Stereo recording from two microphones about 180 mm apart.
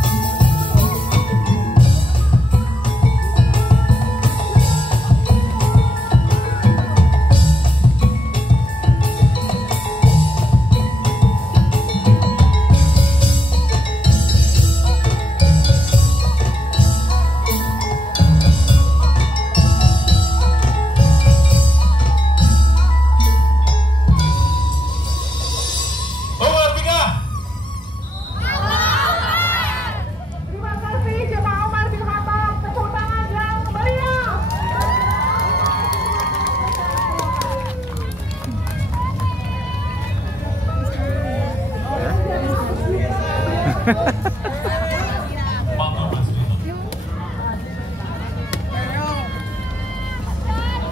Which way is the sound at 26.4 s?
25° left (ahead or behind).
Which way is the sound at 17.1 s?
30° left (ahead or behind).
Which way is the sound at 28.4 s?
10° left (ahead or behind).